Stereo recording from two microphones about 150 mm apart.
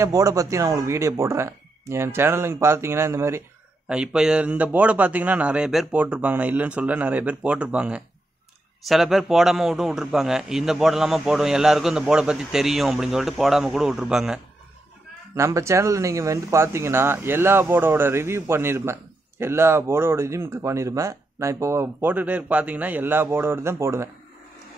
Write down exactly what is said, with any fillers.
போர்டை பற்றி நான் உங்களுக்கு வீடியோ போடுறேன். என் சேனலுக்கு பார்த்தீங்கன்னா இந்த மாதிரி இப்போ இந்த போர்டை பார்த்தீங்கன்னா நிறைய பேர் போட்டிருப்பாங்க, நான் இல்லைன்னு சொல்ல, நிறைய பேர் போட்டிருப்பாங்க. சில பேர் போடாமல் விட்டும் விட்ருப்பாங்க. இந்த போர்டு இல்லாமல் போடுவோம், எல்லாருக்கும் இந்த போர்டை பற்றி தெரியும் அப்படின்னு சொல்லிட்டு போடாமல் கூட விட்ருப்பாங்க. நம்ம சேனலில் நீங்கள் வந்து பார்த்தீங்கன்னா எல்லா போர்டோட ரிவ்யூ பண்ணியிருப்பேன், எல்லா போர்டோட இதுவும் பண்ணியிருப்பேன். நான் இப்போ போட்டுக்கிட்டே பார்த்தீங்கன்னா எல்லா போர்டோடு தான் போடுவேன்.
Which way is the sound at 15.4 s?
20° right (ahead or behind).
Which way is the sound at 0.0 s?
20° right (ahead or behind).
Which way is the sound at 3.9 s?
5° right (ahead or behind).